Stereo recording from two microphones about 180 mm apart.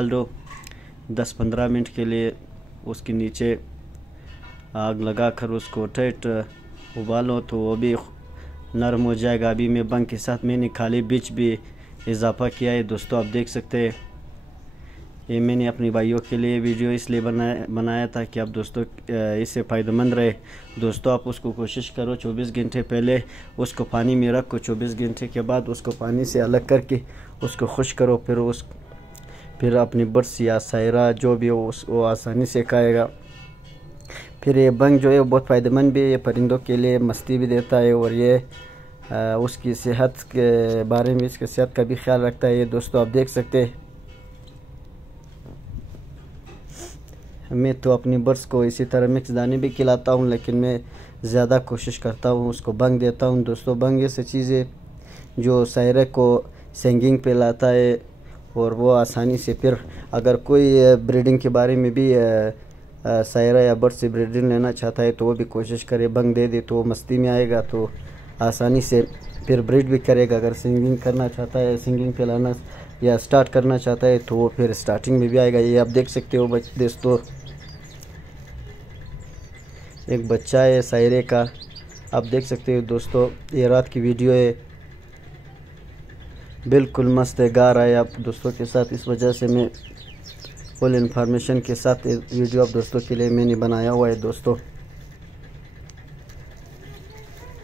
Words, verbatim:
लो दस पंद्रह मिनट के लिए उसके नीचे आग लगाकर उसको टाइट उबालो तो वो भी नरम हो जाएगा। अभी मैं बंग के साथ मैंने खाली बीज भी इजाफा किया है दोस्तों, आप देख सकते हैं। ये मैंने अपने भाइयों के लिए वीडियो इसलिए बनाया बनाया था कि आप दोस्तों इससे फ़ायदेमंद रहे। दोस्तों आप उसको कोशिश करो चौबीस घंटे पहले उसको पानी में रखो, चौबीस घंटे के बाद उसको पानी से अलग करके उसको खुश करो, फिर उस फिर अपनी बर्स या सायरा जो भी हो उस वो आसानी से खाएगा। फिर ये बंग जो है बहुत फ़ायदेमंद भी है, ये परिंदों के लिए मस्ती भी देता है और ये आ, उसकी सेहत के बारे में इसके सेहत का भी ख्याल रखता है। ये दोस्तों आप देख सकते हैं। मैं तो अपनी बर्ड्स को इसी तरह मिक्स दाने भी खिलाता हूँ, लेकिन मैं ज़्यादा कोशिश करता हूँ उसको बंग देता हूँ। दोस्तों बंग ऐसी चीज़ है जो सायरे को सिंगिंग पे लाता है और वो आसानी से फिर अगर कोई ब्रीडिंग के बारे में भी सायरा या बर्ड से ब्रीडिंग लेना चाहता है तो वो भी कोशिश करे बंग दे दे तो वो मस्ती में आएगा, तो आसानी से फिर ब्रीड भी करेगा। अगर सिंगिंग करना चाहता है, सिंगिंग पे लाना या स्टार्ट करना चाहता है तो वो फिर स्टार्टिंग में भी आएगा। ये आप देख सकते हो दोस्तों, एक बच्चा है सायरे का, आप देख सकते हो दोस्तों। ये रात की वीडियो है, बिल्कुल मस्त है, गा रहा है आप दोस्तों के साथ। इस वजह से मैं फुल इन्फॉर्मेशन के साथ वीडियो आप दोस्तों के लिए मैंने बनाया हुआ है दोस्तों।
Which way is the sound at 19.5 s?
5° right (ahead or behind).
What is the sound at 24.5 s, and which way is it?
Speech, 15° left (ahead or behind).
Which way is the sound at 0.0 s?
5° right (ahead or behind).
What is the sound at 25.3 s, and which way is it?
Speech, 5° right (ahead or behind).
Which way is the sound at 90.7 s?
5° right (ahead or behind).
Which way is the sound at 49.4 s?
Centre (ahead or behind).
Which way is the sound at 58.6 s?
5° right (ahead or behind).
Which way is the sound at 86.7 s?
5° right (ahead or behind).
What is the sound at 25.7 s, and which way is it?
Speech, 20° right (ahead or behind).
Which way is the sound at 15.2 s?
5° right (ahead or behind).